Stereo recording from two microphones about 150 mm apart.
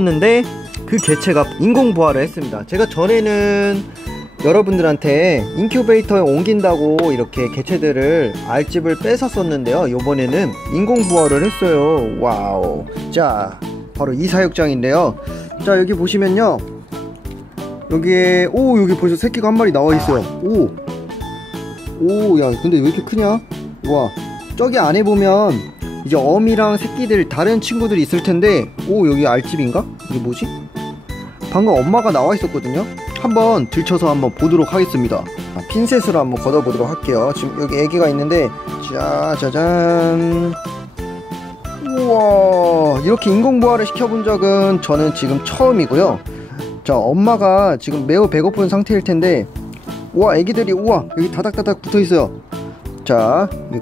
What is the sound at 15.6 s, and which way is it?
Speech, 15° left (ahead or behind).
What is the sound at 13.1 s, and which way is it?
Speech, 30° right (ahead or behind).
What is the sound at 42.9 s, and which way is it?
Music, 10° left (ahead or behind).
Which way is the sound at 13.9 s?
20° right (ahead or behind).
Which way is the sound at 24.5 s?
20° left (ahead or behind).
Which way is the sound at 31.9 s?
5° right (ahead or behind).